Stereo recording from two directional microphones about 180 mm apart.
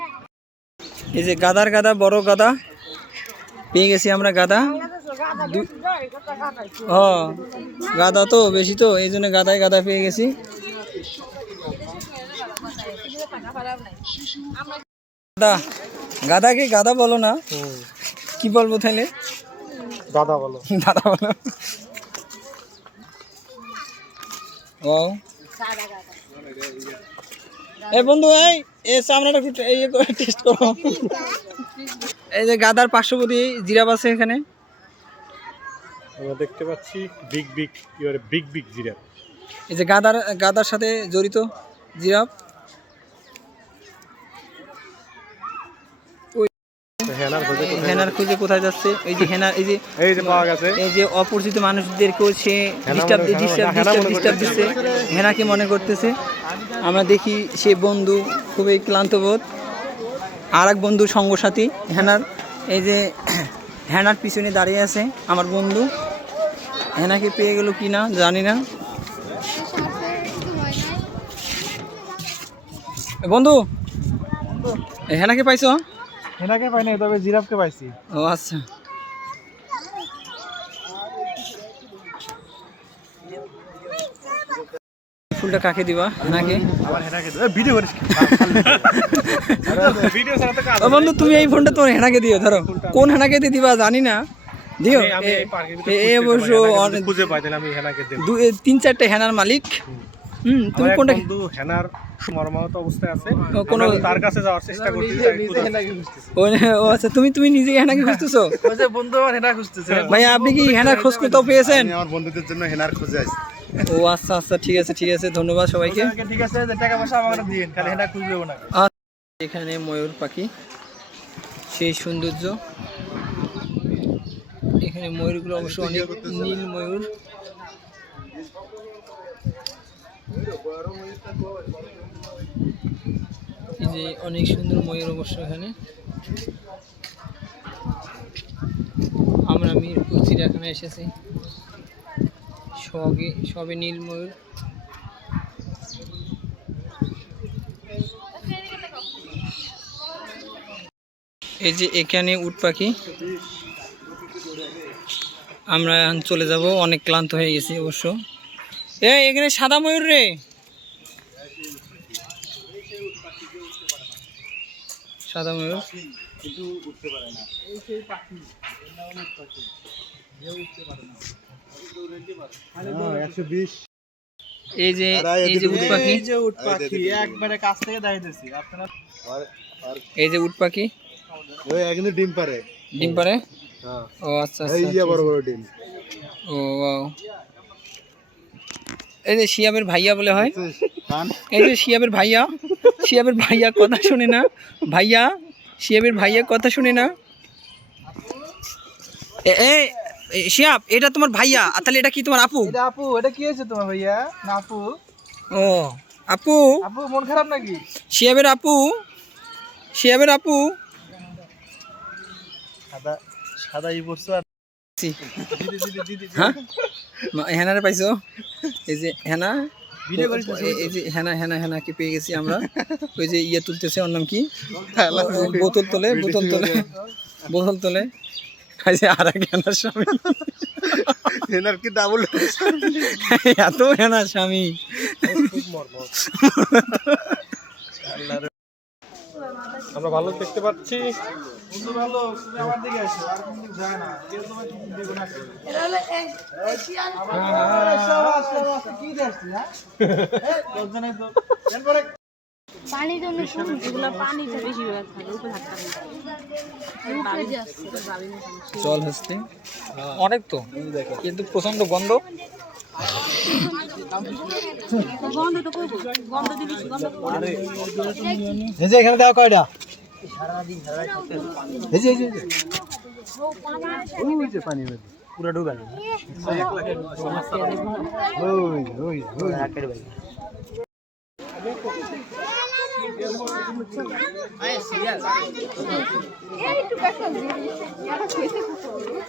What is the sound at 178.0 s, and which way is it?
Speech, 55° left (ahead or behind).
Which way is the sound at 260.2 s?
5° right (ahead or behind).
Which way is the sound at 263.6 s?
25° left (ahead or behind).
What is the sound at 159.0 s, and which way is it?
Speech, centre (ahead or behind).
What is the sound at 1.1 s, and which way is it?
Speech, 5° left (ahead or behind).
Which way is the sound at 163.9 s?
20° left (ahead or behind).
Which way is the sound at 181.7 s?
15° right (ahead or behind).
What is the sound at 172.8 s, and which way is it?
Speech, 45° right (ahead or behind).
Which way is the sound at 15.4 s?
10° left (ahead or behind).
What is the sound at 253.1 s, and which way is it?
Speech, 20° left (ahead or behind).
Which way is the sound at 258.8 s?
15° left (ahead or behind).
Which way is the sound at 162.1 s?
35° left (ahead or behind).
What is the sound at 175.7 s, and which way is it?
A man's voice, 60° left (ahead or behind).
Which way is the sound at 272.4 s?
60° right (ahead or behind).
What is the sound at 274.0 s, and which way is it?
Speech, 5° left (ahead or behind).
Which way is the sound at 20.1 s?
15° left (ahead or behind).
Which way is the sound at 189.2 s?
Centre (ahead or behind).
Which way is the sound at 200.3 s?
Centre (ahead or behind).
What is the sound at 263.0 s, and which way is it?
Speech, 25° left (ahead or behind).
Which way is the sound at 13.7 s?
5° right (ahead or behind).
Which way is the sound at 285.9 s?
30° right (ahead or behind).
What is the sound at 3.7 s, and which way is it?
Speech, 20° left (ahead or behind).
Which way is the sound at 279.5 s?
10° left (ahead or behind).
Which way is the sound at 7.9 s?
25° left (ahead or behind).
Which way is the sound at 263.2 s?
45° left (ahead or behind).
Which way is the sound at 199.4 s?
20° left (ahead or behind).